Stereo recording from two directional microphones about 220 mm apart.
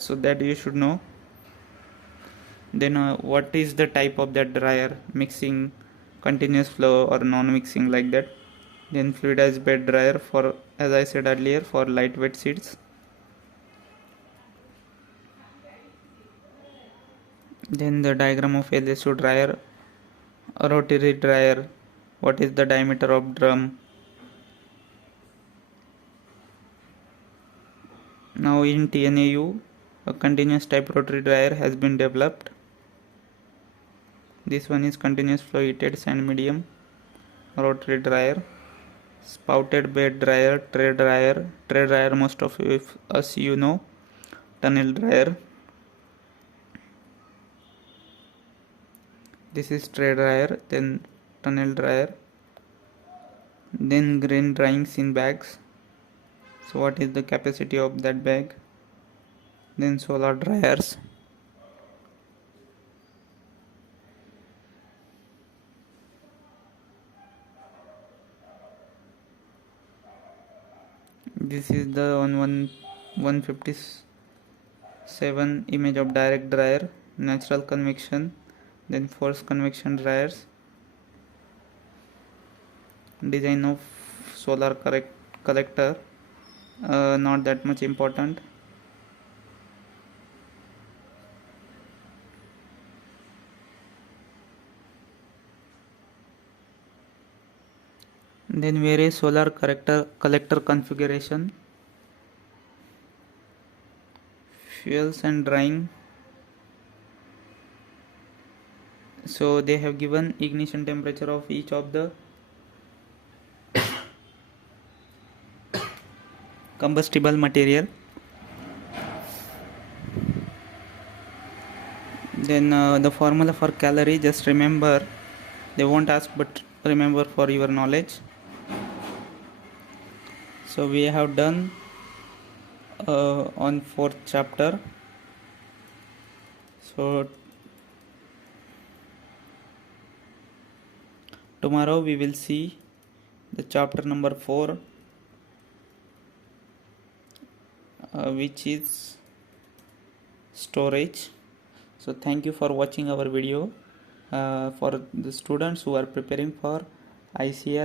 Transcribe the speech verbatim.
so that you should know. Then uh, what is the type of that dryer, mixing, continuous flow or non-mixing, like that. Then fluidized bed dryer for, as I said earlier, for lightweight seeds. Then the diagram of L S U dryer, a rotary dryer, what is the diameter of drum. Now in T N A U, a continuous type rotary dryer has been developed. This one is continuous flow heated sand medium rotary dryer, spouted bed dryer, tray dryer, tray dryer most of you, if us you know, tunnel dryer. This is tray dryer, then tunnel dryer, then grain drying in bags. So what is the capacity of that bag? Then solar dryers. This is the on one fifty-seven image of direct dryer, natural convection, then forced convection dryers, design of solar correct collector, uh, not that much important. Then various solar collector collector configuration, fuels and drying. So they have given ignition temperature of each of the combustible material. Then uh, the formula for calorie, just remember, they won't ask but remember for your knowledge. So we have done uh, on fourth chapter. So tomorrow we will see the chapter number four, uh, which is storage. So thank you for watching our video. Uh, for the students who are preparing for I C A R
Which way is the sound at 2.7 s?
50° right (ahead or behind).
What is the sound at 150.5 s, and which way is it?
Speech, 35° right (ahead or behind).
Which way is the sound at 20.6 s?
55° right (ahead or behind).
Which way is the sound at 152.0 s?
20° right (ahead or behind).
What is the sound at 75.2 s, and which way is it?
Speech, 50° right (ahead or behind).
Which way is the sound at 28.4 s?
50° right (ahead or behind).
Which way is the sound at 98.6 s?
50° right (ahead or behind).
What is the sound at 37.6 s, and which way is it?
Speech, 50° right (ahead or behind).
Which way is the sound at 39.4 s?
50° right (ahead or behind).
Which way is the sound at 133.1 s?
30° right (ahead or behind).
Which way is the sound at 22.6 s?
50° right (ahead or behind).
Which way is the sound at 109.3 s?
50° right (ahead or behind).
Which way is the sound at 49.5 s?
50° right (ahead or behind).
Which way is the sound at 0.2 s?
55° right (ahead or behind).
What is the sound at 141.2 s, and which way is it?
Speech, 35° right (ahead or behind).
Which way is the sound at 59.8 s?
50° right (ahead or behind).